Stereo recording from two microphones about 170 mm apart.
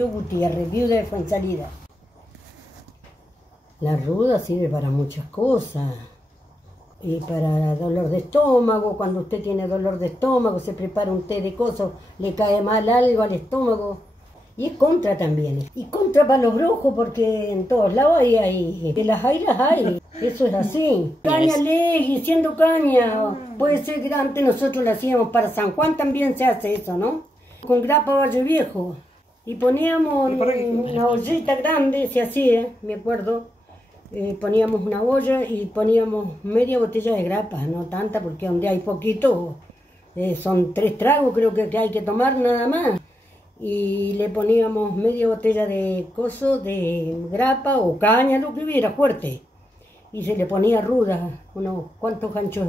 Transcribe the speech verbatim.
Gutiérrez, viuda de Fuensalida. La ruda sirve para muchas cosas. Y para dolor de estómago, cuando usted tiene dolor de estómago, se prepara un té de coso, le cae mal algo al estómago. Y es contra también. Y contra para los brujos, porque en todos lados hay, hay de las hay, las hay. Eso es así. Caña ley, siendo caña. Puede ser que antes nosotros la hacíamos para San Juan, también se hace eso, ¿no? Con grapa Valle Viejo. Y poníamos una ollita grande, se hacía, me acuerdo, eh, poníamos una olla y poníamos media botella de grapa, no tanta, porque donde hay poquito, eh, son tres tragos creo que, que hay que tomar nada más. Y le poníamos media botella de coso, de grapa o caña, lo que hubiera, fuerte. Y se le ponía ruda, unos cuantos ganchos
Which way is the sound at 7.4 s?
15° left (ahead or behind).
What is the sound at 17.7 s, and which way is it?
A child's voice, 15° left (ahead or behind).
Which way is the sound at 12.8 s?
15° left (ahead or behind).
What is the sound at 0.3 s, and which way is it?
A woman's voice, 15° left (ahead or behind).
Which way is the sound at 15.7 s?
15° left (ahead or behind).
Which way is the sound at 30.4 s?
35° left (ahead or behind).